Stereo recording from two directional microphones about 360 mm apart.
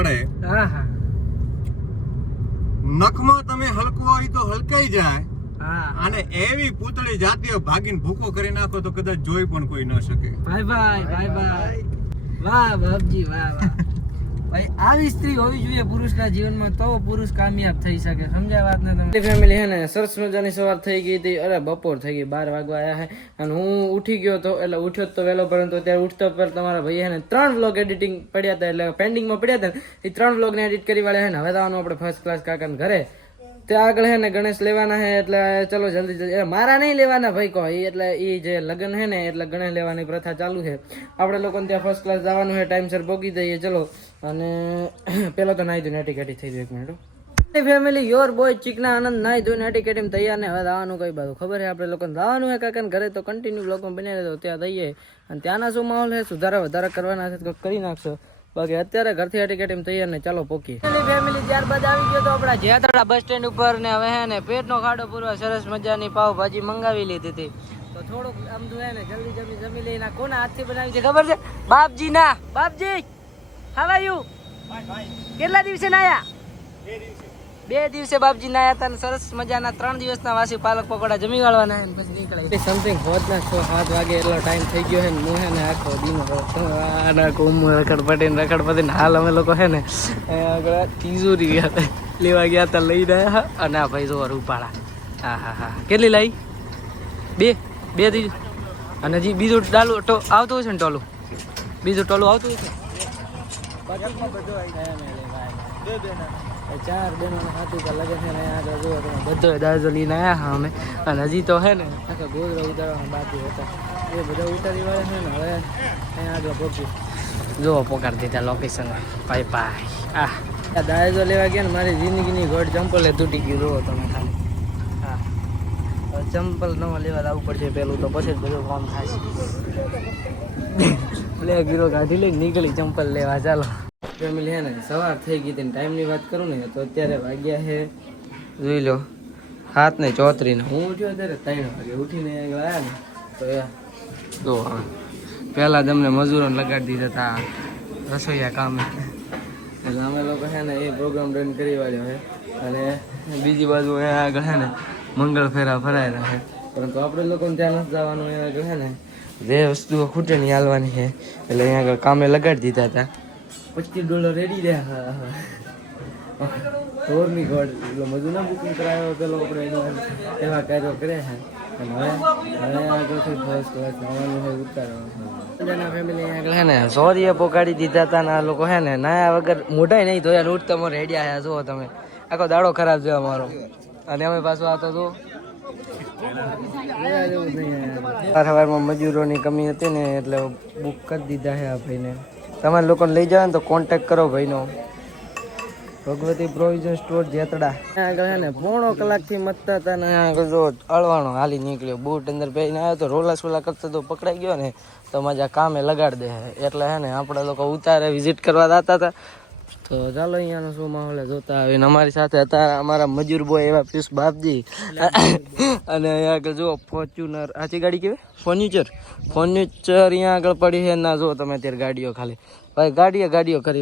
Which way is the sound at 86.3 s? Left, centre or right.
Centre.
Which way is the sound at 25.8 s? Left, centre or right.
Centre.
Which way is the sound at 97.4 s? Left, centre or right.
Centre.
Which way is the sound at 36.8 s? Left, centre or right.
Right.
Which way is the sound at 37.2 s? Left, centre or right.
Centre.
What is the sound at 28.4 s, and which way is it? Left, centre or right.
A man's voice, centre.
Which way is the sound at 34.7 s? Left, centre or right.
Right.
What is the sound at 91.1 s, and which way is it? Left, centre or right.
Speech, centre.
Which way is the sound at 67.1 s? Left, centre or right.
Centre.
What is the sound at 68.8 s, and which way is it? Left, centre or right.
Speech, centre.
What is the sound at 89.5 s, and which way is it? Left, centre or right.
Speech, centre.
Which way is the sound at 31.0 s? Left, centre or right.
Right.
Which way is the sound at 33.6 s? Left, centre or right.
Centre.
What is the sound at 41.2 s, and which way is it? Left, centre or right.
A man's voice, centre.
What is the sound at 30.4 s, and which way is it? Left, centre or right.
A man's voice, centre.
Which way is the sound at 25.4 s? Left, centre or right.
Right.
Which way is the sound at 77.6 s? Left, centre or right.
Centre.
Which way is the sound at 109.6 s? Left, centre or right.
Centre.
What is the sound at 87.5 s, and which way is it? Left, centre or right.
Speech, centre.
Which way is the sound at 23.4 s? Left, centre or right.
Centre.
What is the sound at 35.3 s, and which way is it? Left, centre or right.
A man's voice, centre.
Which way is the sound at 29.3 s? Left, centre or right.
Right.